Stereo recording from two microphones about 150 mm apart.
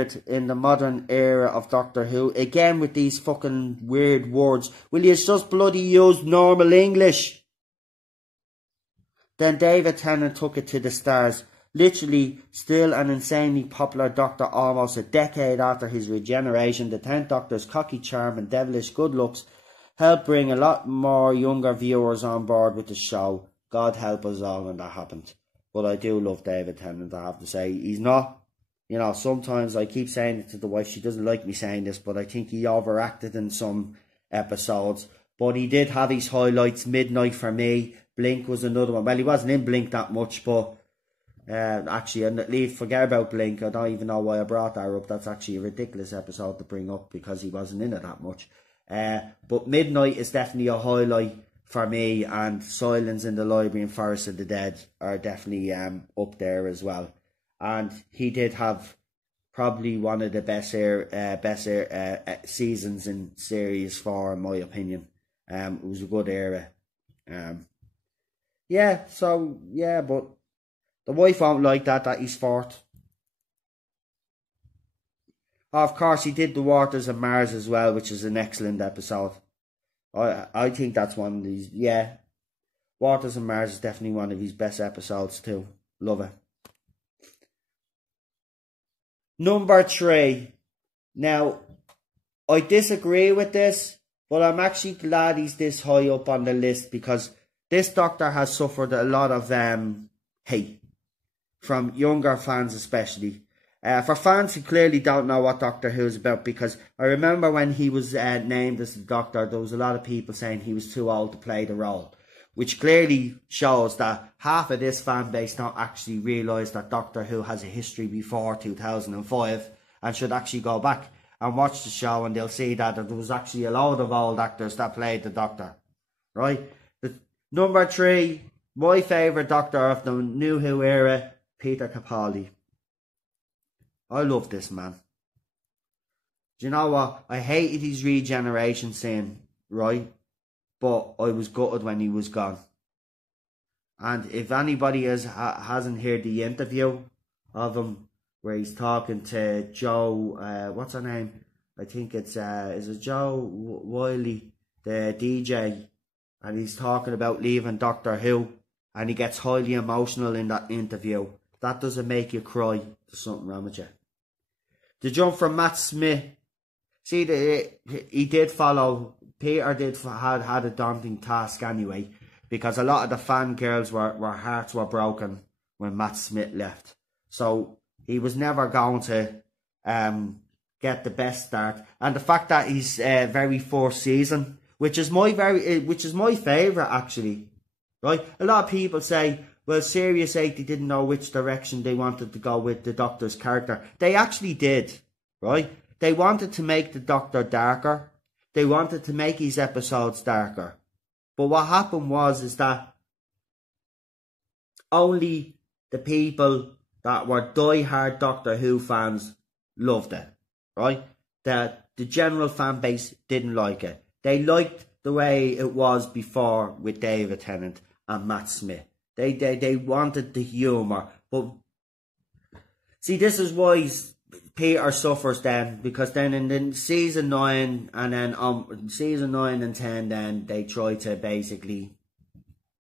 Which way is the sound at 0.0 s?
30° right (ahead or behind).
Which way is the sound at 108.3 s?
15° left (ahead or behind).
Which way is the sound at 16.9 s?
15° left (ahead or behind).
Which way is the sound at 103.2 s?
5° right (ahead or behind).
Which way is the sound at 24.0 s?
15° left (ahead or behind).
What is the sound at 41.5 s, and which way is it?
Speech, 5° left (ahead or behind).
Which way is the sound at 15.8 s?
30° right (ahead or behind).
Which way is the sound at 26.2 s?
Centre (ahead or behind).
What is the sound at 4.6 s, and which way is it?
Speech, 35° right (ahead or behind).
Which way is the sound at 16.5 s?
50° right (ahead or behind).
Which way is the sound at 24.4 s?
5° left (ahead or behind).